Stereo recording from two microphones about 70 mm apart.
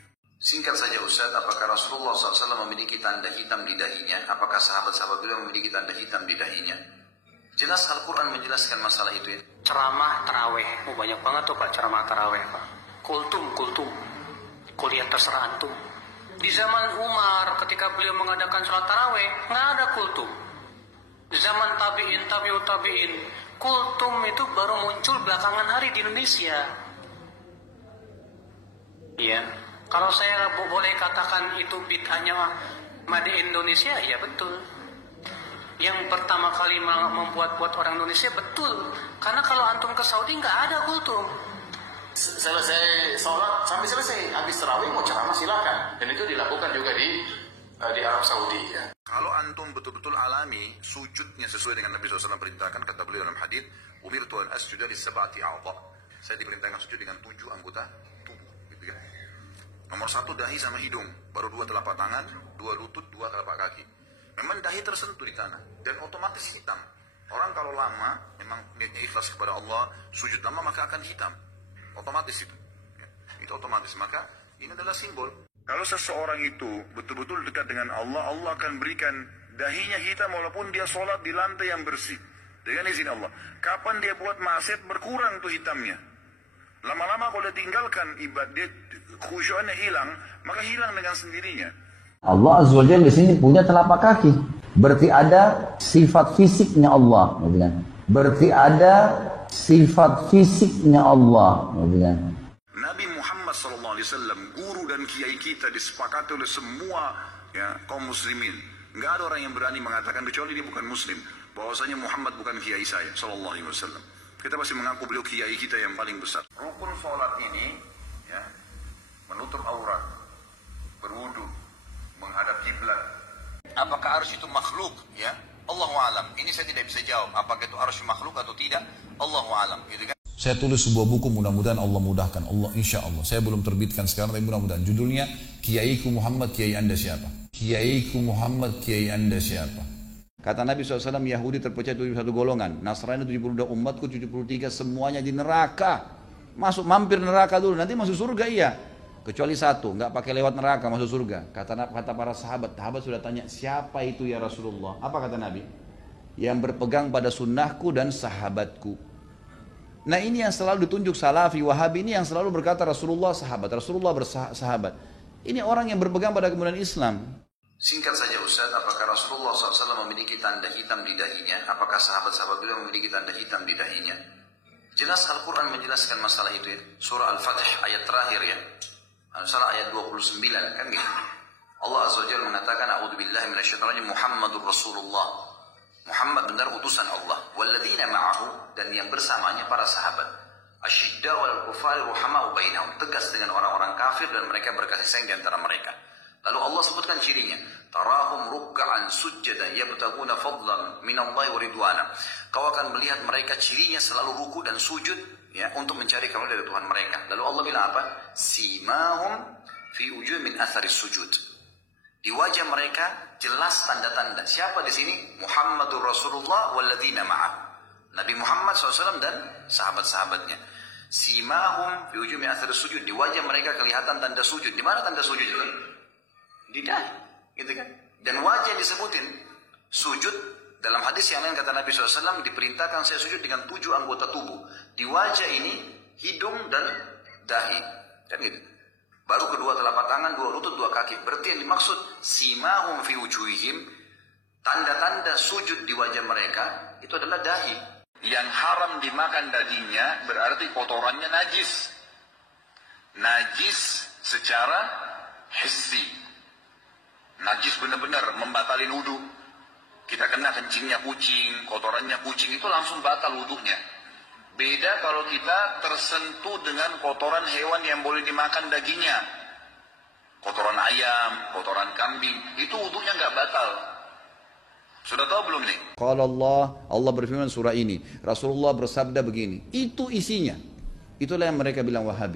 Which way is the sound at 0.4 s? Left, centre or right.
Left.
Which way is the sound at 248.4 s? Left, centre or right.
Centre.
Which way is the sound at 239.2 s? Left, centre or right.
Left.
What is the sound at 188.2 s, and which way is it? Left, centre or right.
A man's voice, left.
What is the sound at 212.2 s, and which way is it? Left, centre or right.
A man's voice, left.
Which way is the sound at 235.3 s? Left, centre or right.
Left.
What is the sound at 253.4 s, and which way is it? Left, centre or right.
A man's voice, centre.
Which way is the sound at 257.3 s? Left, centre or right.
Centre.